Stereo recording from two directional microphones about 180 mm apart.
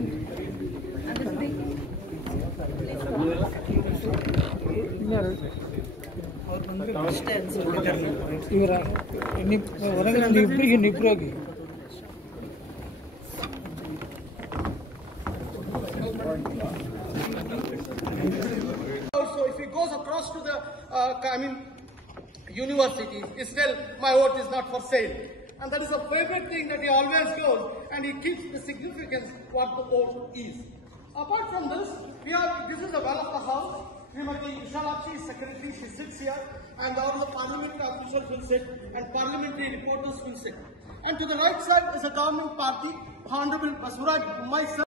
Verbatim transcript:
ಇವರ ಹೊರಗಡೆ ಇಬ್ಬರಿಗೆ ನಿಬ್ರಾಗಿ also if it goes across to the uh, I mean universities, still my vote is not for sale. And that is a favorite thing that he always goes, and he keeps the significance what the vote is. Apart from this, we are, this is the well of the house. Srimati Vishalakshi is secretary, she sits here, and all the parliamentary officials will sit, and parliamentary reporters will sit. And to the right side is a government party, Honorable Basuraj Bommai sir.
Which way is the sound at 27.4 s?
55° left (ahead or behind).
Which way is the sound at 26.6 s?
90° left.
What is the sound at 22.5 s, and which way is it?
A man's voice, 5° right (ahead or behind).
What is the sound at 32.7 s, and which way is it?
A man's voice, 25° left (ahead or behind).